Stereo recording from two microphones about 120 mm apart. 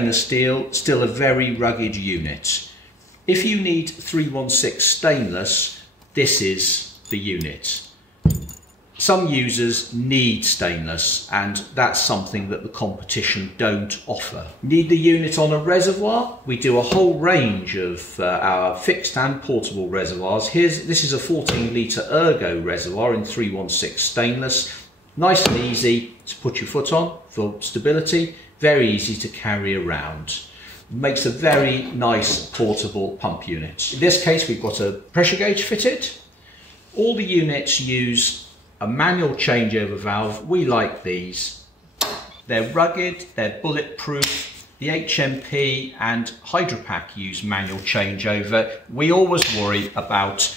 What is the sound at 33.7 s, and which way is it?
Speech, 20° left (ahead or behind).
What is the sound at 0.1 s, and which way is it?
Speech, 25° left (ahead or behind).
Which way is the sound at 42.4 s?
15° left (ahead or behind).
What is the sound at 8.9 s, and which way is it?
Speech, 15° left (ahead or behind).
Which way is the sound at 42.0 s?
5° right (ahead or behind).